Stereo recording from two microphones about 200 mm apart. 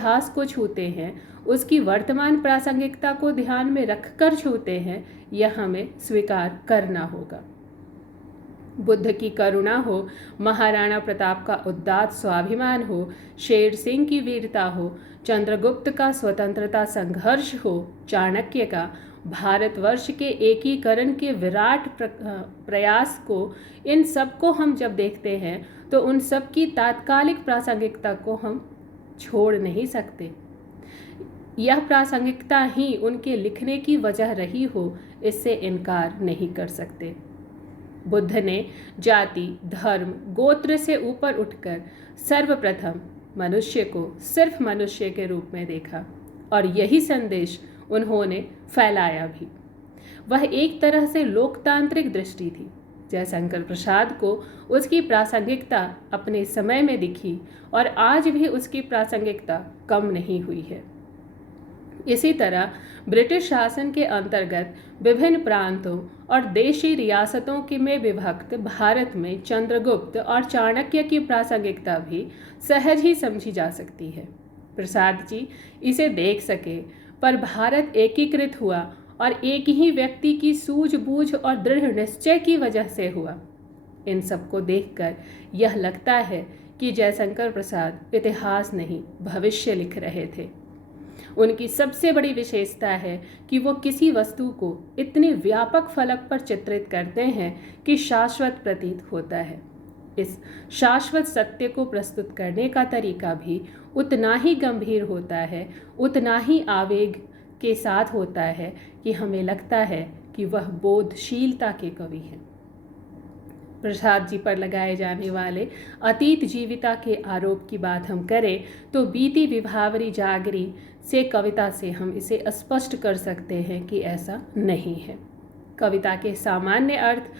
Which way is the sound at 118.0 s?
30° left (ahead or behind).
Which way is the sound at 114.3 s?
30° left (ahead or behind).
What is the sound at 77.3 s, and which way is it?
A woman's voice, 30° left (ahead or behind).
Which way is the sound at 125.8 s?
30° left (ahead or behind).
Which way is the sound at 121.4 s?
30° left (ahead or behind).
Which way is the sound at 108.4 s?
30° left (ahead or behind).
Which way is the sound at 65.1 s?
30° left (ahead or behind).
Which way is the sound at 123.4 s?
30° left (ahead or behind).